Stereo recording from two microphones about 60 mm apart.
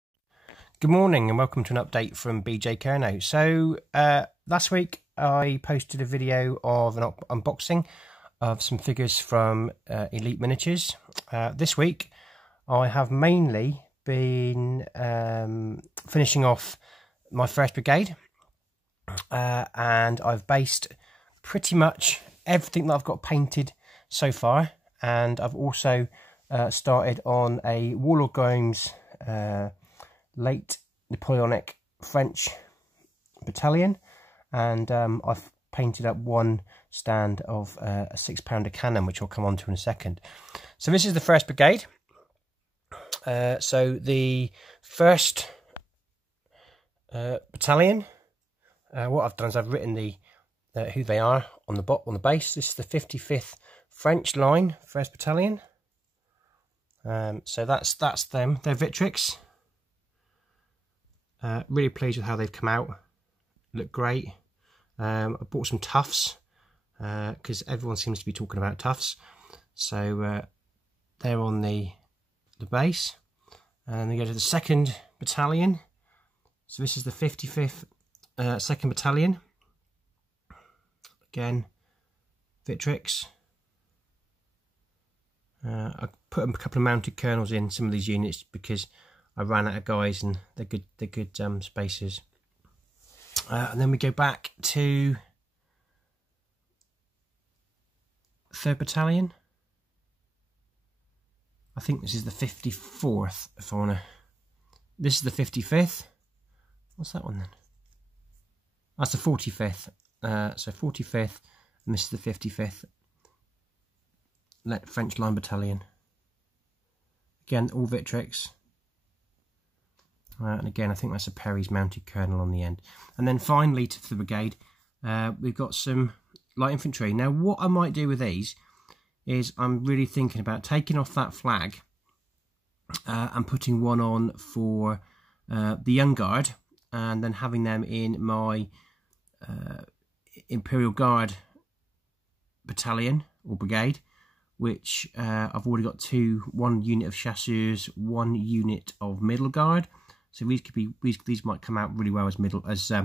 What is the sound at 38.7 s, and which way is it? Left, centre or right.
Speech, centre.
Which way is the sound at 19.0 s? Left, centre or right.
Left.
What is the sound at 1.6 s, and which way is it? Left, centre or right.
Speech, centre.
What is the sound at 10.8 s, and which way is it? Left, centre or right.
Speech, centre.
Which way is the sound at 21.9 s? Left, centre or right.
Centre.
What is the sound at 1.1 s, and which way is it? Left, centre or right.
Speech, right.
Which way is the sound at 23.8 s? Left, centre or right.
Centre.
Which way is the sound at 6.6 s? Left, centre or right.
Centre.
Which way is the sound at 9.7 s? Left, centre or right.
Right.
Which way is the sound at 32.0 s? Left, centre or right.
Left.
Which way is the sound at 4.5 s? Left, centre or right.
Left.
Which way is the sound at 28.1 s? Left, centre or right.
Left.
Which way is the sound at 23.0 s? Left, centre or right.
Left.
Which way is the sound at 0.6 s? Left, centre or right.
Centre.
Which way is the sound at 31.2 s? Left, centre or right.
Left.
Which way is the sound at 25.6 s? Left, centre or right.
Left.